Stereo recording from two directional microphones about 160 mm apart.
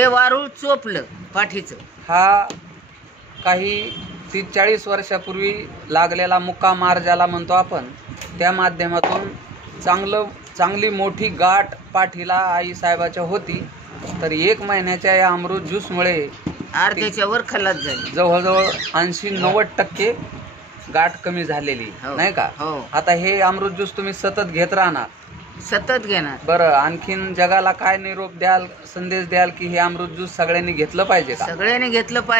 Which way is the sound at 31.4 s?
10° left (ahead or behind).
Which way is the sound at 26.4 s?
15° right (ahead or behind).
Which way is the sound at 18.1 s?
20° right (ahead or behind).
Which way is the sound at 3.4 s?
20° right (ahead or behind).